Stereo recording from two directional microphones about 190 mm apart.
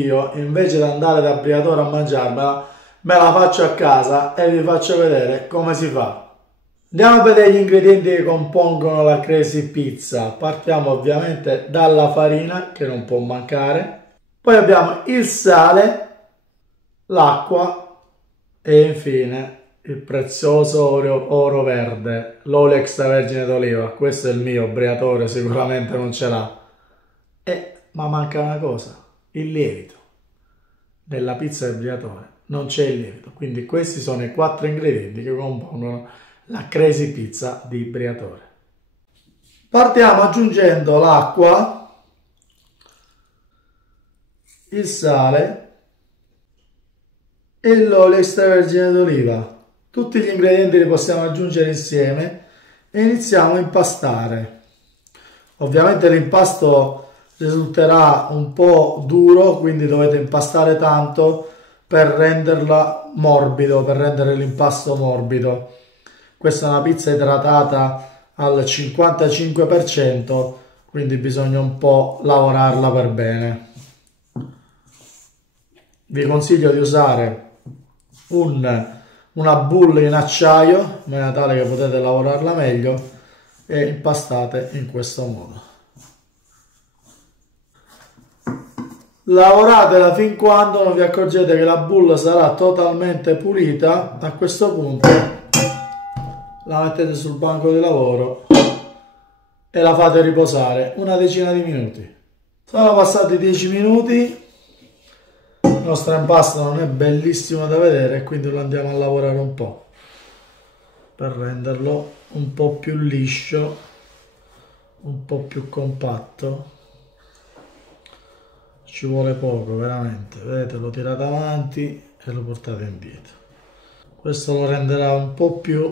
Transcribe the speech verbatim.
Io invece di andare da Briatore a mangiarmela, me la faccio a casa e vi faccio vedere come si fa. Andiamo a vedere gli ingredienti che compongono la Crazy Pizza. Partiamo ovviamente dalla farina, che non può mancare. Poi abbiamo il sale, l'acqua e infine il prezioso oro, oro verde, l'olio extravergine d'oliva. Questo è il mio, Briatore sicuramente non ce l'ha. E ma manca una cosa, il lievito. Nella pizza del Briatore non c'è il lievito, quindi questi sono i quattro ingredienti che compongono la Crazy Pizza di Briatore. Partiamo aggiungendo l'acqua, il sale e l'olio extravergine d'oliva. Tutti gli ingredienti li possiamo aggiungere insieme e iniziamo a impastare. Ovviamente l'impasto risulterà un po' duro, quindi dovete impastare tanto per renderla morbido, per rendere l'impasto morbido. Questa è una pizza idratata al cinquantacinque per cento, quindi bisogna un po' lavorarla per bene. Vi consiglio di usare un, una bowl in acciaio, in maniera tale che potete lavorarla meglio, e impastate in questo modo. Lavoratela fin quando non vi accorgete che la bowl sarà totalmente pulita. A questo punto la mettete sul banco di lavoro e la fate riposare una decina di minuti. Sono passati dieci minuti, il nostro impasto non è bellissimo da vedere, quindi lo andiamo a lavorare un po' per renderlo un po' più liscio, un po' più compatto. Ci vuole poco, veramente. Vedete, lo tirate avanti e lo portate indietro. Questo lo renderà un po' più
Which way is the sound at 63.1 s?
65° left (ahead or behind).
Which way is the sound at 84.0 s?
65° left (ahead or behind).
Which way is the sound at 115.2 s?
55° left (ahead or behind).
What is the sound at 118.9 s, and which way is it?
Speech, 55° left (ahead or behind).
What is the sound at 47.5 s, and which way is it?
Speech, 60° left (ahead or behind).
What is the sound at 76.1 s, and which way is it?
Speech, 65° left (ahead or behind).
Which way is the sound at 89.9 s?
60° left (ahead or behind).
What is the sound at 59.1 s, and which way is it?
Speech, 60° left (ahead or behind).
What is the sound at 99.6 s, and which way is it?
A man's voice, 65° left (ahead or behind).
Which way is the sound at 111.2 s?
55° left (ahead or behind).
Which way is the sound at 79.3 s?
65° left (ahead or behind).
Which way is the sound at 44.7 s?
65° left (ahead or behind).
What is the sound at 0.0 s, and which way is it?
A man's voice, 15° left (ahead or behind).